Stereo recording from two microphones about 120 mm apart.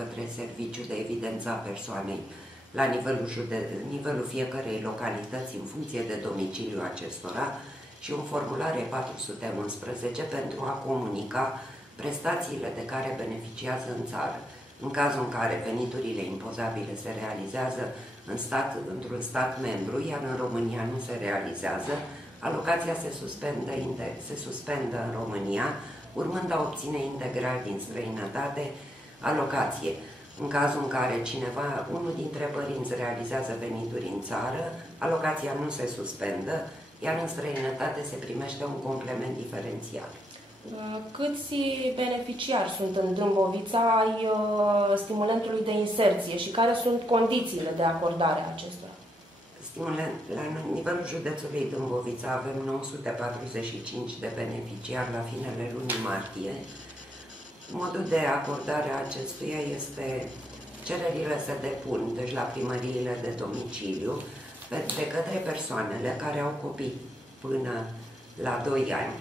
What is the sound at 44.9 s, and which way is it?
A woman's voice, 45° right (ahead or behind).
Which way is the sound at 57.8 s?
5° right (ahead or behind).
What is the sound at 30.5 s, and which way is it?
Speech, 5° right (ahead or behind).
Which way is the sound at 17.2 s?
5° right (ahead or behind).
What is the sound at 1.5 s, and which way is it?
A man's voice, 5° right (ahead or behind).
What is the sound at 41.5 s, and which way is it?
A woman's voice, 45° right (ahead or behind).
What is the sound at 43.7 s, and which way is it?
A woman's voice, 45° right (ahead or behind).